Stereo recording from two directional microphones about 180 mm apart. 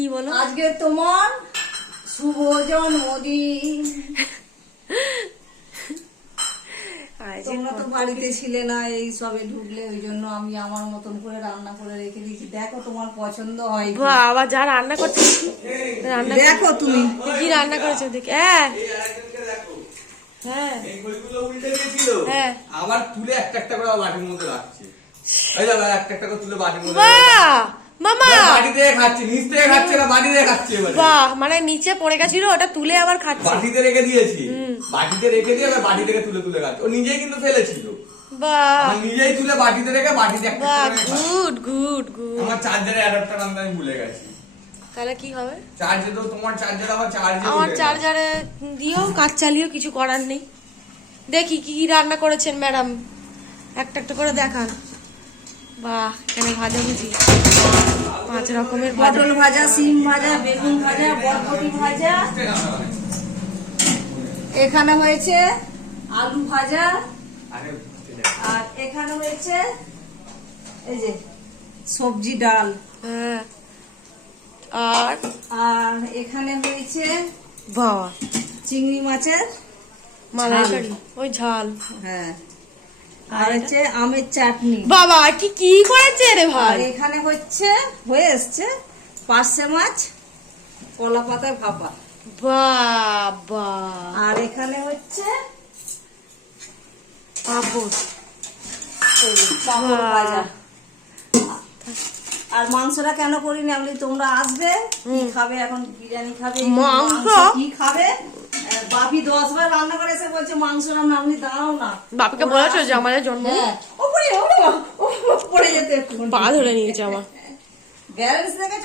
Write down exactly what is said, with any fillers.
কি বলো? আজকে তোমার শুভ জন্মদিন। তোমরা তো বাড়িতে ছিলে না, এই সবে ঢুকলে, ওই জন্য আমি আমার মতন করে রান্না করে রেখে দিয়েছি। দেখো তোমার পছন্দ হয়। আবার যা রান্না করছে দেখো, তুমি কি রান্না করেছো দেখি। হ্যাঁ হ্যাঁ হ্যাঁ, আবার তুলে একটা একটা করে বাটির মধ্যে রাখছে। এই দাদা একটা একটা করে তুলে বাটির মধ্যে। বাহ মামা, বাটি দিয়ে খাচ্ছে, নিচ থেকে খাচ্ছে না, বাটি দিয়ে খাচ্ছে। বাহ, মানে নিচে পড়ে গেছিল, ওটা তুলে আবার খাচ্ছে। বাটিতে রেখে দিয়েছি, বাটিতে রেখে দিয়ে আবার বাটি থেকে তুলে তুলে খাচ্ছে। ও নিজেই কিন্তু ফেলেছিল। বাহ, নিজেই তুলে বাটিতে রেখে বাটিতে একটা করে খাচ্ছে। Good good good. আমার চার্জারে অ্যাডাপ্টার আনতে আমি ভুলে গেছি। তাহলে কি হবে? চার্জে তো তোমার চার্জার আবার চার্জে, আমার চার্জারে দিও, কাজ চালিও, কিছু করার নেই। দেখি কি কি রান্না করেছেন ম্যাডাম, একটা একটা করে দেখান। বাহ, এখানে ভাজা ভুজি, পাঁচ রকমের পটল ভাজা, সিম ভাজা, বেগুন ভাজা, বরবটি ভাজা। এখানে হয়েছে আলু ভাজা, আর এখানে হয়েছে এই যে সবজি ডাল। হ্যাঁ, আর আর এখানে হয়েছে বাহ চিংড়ি মাছের মালাইকারি, ওই ঝাল। হ্যাঁ, আর হচ্ছে আমের চাটনি। বাবা কি কি করেছে রে ভাই? এখানে হচ্ছে হয়ে এসছে পার্শে মাছ, কলা পাতার ভাপা। বাবা, আর এখানে হচ্ছে পাপড়, পাপড় ভাজা। আর মাংসটা কেন করিনি, আমি তোমরা আসবে কি খাবে, এখন বিরিয়ানি খাবে, মাংস কি খাবে। বাপি দশ বার রান্না করে এসে বলছে মাংস রান্না, আপনি দাও না। বাপিকে বলেছো যে আমাদের জন্ম পড়ে যেতে পা ধরে নিয়েছে আমার ব্যালেন্স দেখে।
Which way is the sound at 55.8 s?
10° right (ahead or behind).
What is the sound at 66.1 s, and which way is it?
A woman's voice, 15° right (ahead or behind).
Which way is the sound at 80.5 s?
10° right (ahead or behind).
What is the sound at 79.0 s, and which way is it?
A woman's voice, 60° right (ahead or behind).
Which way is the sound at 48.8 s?
30° right (ahead or behind).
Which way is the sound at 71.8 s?
50° right (ahead or behind).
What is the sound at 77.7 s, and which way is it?
Speech, 15° right (ahead or behind).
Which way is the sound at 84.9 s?
5° right (ahead or behind).